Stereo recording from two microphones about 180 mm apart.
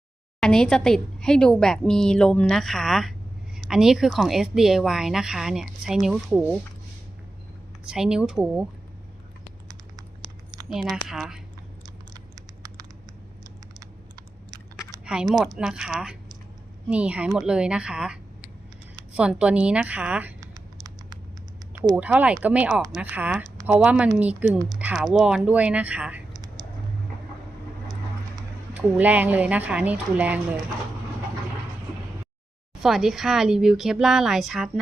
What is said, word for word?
อันนี้จะติดให้ดูแบบมีลมนะคะอันนี้คือของ เอส ดี ไอ วาย นะคะเนี่ยใช้นิ้วถูใช้นิ้วถูเนี่ยนะคะหายหมดนะคะนี่หายหมดเลยนะคะส่วนตัวนี้นะคะถูเท่าไหร่ก็ไม่ออกนะคะเพราะว่ามันมีกึ่งถาวรด้วยนะคะถูแรงเลยนะคะนี่ถูแรงเลยสวัสดีค่ะรีวิวเคปล่าลายชัดนะ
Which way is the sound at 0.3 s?
5° left (ahead or behind).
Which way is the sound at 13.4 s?
20° right (ahead or behind).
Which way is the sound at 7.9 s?
5° right (ahead or behind).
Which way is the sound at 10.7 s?
Centre (ahead or behind).